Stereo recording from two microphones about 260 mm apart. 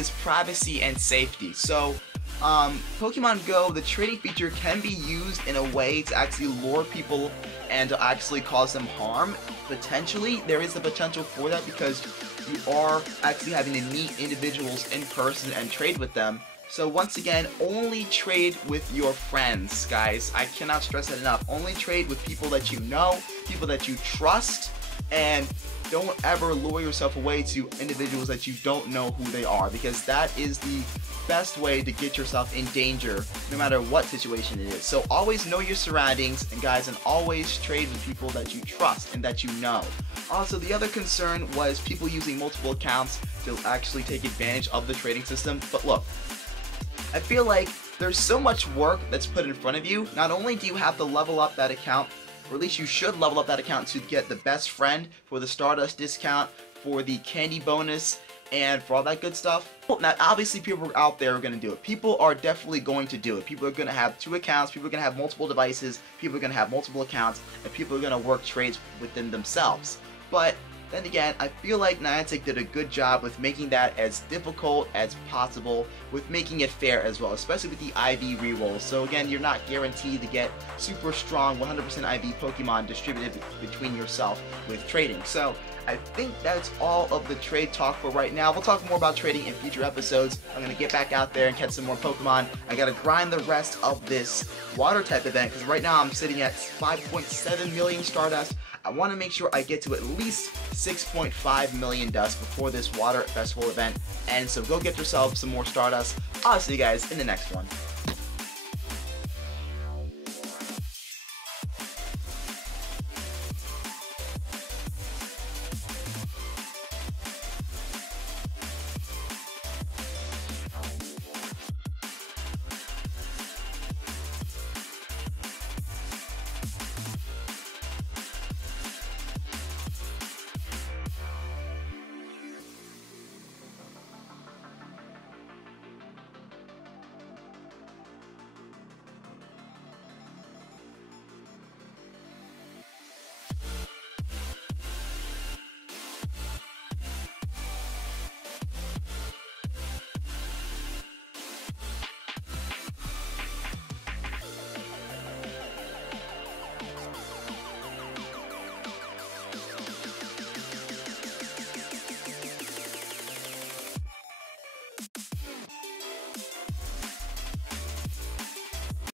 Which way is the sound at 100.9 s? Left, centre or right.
Centre.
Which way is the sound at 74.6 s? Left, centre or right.
Left.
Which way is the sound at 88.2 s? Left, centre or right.
Centre.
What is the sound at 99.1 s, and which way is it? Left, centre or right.
Speech, centre.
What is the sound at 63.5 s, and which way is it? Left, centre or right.
Speech, centre.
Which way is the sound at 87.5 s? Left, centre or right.
Centre.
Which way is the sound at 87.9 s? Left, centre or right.
Centre.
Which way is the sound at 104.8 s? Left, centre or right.
Centre.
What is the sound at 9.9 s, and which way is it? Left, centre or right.
Speech, centre.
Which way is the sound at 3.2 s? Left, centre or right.
Centre.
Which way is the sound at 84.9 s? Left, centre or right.
Centre.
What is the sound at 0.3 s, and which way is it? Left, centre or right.
Speech, centre.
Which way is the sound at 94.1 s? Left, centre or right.
Centre.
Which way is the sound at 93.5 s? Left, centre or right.
Centre.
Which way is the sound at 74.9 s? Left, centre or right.
Centre.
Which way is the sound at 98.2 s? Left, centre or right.
Centre.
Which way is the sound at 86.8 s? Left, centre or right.
Centre.